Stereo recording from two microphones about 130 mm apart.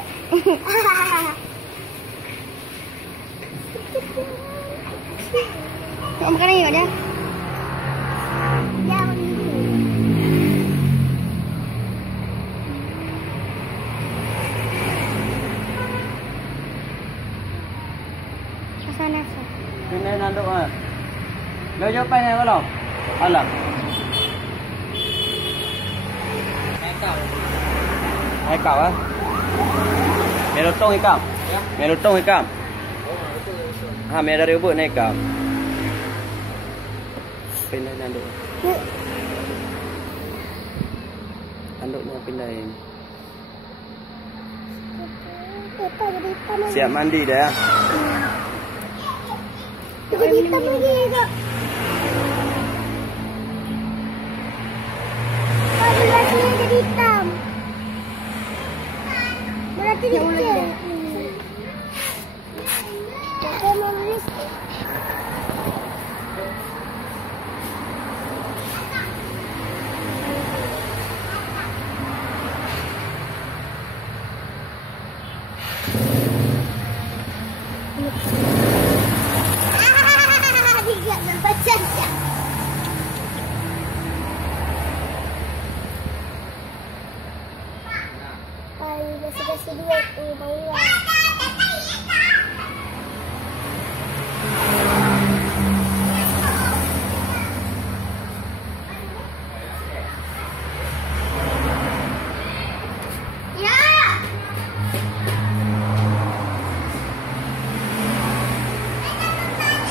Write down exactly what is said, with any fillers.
Mau makan ini aja? Ya, sana sih. Ini nanduk ah. Lo jawapannya kalau? Alam. Ekau. Ekau ah. Melotong ikan. Ya. Melotong ikan. Oh, betul betul. Ha, mel dari ubud naik ikan. Pindah nanduk. Nanduknya pindahin. Siap mandi dah ya. Tukar hitam lagi kak. Kak belasnya jadi hitam. Berarti dia kecil. Kakak mau belis. Kasih duit tu bawa. Ya.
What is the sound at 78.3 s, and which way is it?
Vehicle, centre (ahead or behind).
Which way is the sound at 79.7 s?
50° right (ahead or behind).